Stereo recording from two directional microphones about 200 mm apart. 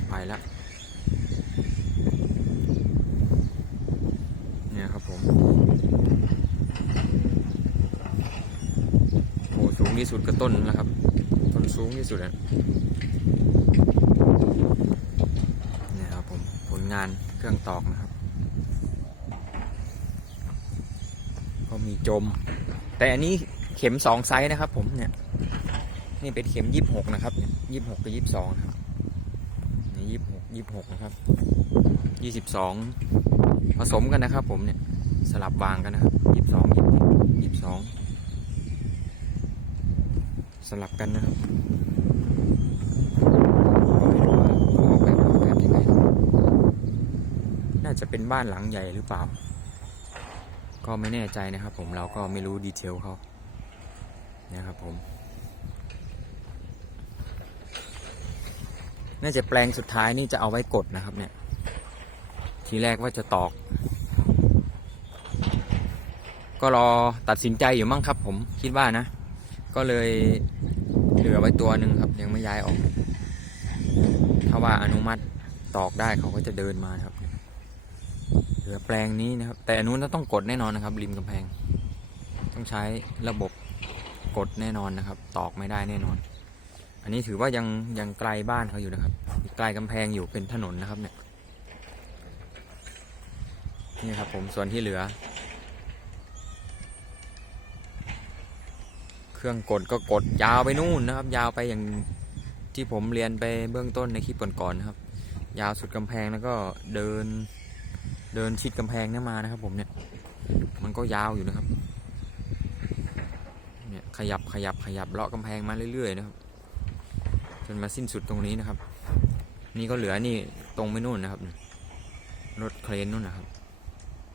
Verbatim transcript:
ไปแล้วเนี่ยครับผมโอ้สูงที่สุดก็ต้นแล้วครับต้นสูงที่สุดอ่ะเนี่ยครับผมผลงานเครื่องตอกนะครับก็มีจมแต่อันนี้เข็มสองไซส์นะครับผมเนี่ยนี่เป็นเข็มยี่สิบหกนะครับยี่สิบหกกับยี่สิบสองนะครับนี่ยี่สิบหกยี่สิบหกนะครับยี่สิบสองผสมกันนะครับผมเนี่ยสลับวางกันนะครับยี่สิบสองยี่สิบหกยี่สิบสองสลับกันนะครับออกแบบออกแบบยังไงน่าจะเป็นบ้านหลังใหญ่หรือเปล่าก็ไม่แน่ใจนะครับผมเราก็ไม่รู้ดีเทลเขาเนี่ยครับผมน่าจะแปลงสุดท้ายนี่จะเอาไว้กดนะครับเนี่ยทีแรกว่าจะตอกก็รอตัดสินใจอยู่มั่งครับผมคิดว่านะก็เลยเหลือไว้ตัวหนึ่งครับยังไม่ย้ายออกถ้าว่าอนุมัติตอกได้เขาก็จะเดินมาครับเหลือแปลงนี้นะครับแต่อันนู้นต้องกดแน่นอนนะครับริมกำแพงต้องใช้ระบบกดแน่นอนนะครับตอกไม่ได้แน่นอนอันนี้ถือว่ายังยังไกลบ้านเขาอยู่นะครับไกลกำแพงอยู่เป็นถนนนะครับเนี่ยนี่ครับผมส่วนที่เหลือเครื่องกดก็กดยาวไปนู่นนะครับยาวไปอย่างที่ผมเรียนไปเบื้องต้นในคลิปก่อนๆนะครับยาวสุดกำแพงแล้วก็เดินเดินชิดกำแพงนี่มานะครับผมเนี่ยมันก็ยาวอยู่นะครับเนี่ยขยับขยับขยับเลาะกำแพงมาเรื่อยๆนะครับจนมาสิ้นสุดตรงนี้นะครับนี่ก็เหลือนี่ตรงไปนู่นนะครับรถเครนนู่นนะครับ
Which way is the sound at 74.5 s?
5° left (ahead or behind).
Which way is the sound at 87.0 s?
5° left (ahead or behind).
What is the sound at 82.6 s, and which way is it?
Speech, 5° left (ahead or behind).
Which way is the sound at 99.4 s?
Centre (ahead or behind).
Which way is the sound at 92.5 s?
50° right (ahead or behind).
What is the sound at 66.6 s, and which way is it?
Speech, centre (ahead or behind).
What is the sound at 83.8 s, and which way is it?
Pulleys, 25° left (ahead or behind).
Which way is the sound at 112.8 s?
50° left (ahead or behind).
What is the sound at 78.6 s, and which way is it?
Speech, 15° left (ahead or behind).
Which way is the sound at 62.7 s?
5° left (ahead or behind).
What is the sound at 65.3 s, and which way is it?
Horse, 30° right (ahead or behind).